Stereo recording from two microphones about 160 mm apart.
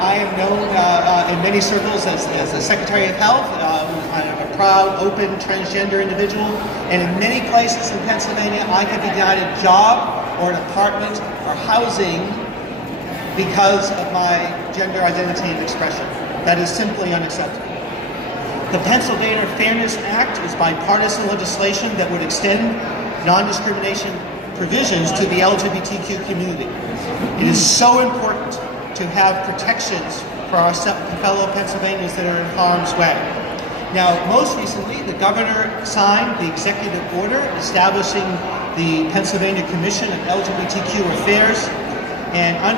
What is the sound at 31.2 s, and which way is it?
Speech, 50° left (ahead or behind).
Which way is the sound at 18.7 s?
45° left (ahead or behind).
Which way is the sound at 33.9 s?
45° left (ahead or behind).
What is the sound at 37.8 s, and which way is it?
A man's voice, 40° left (ahead or behind).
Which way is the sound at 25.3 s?
45° left (ahead or behind).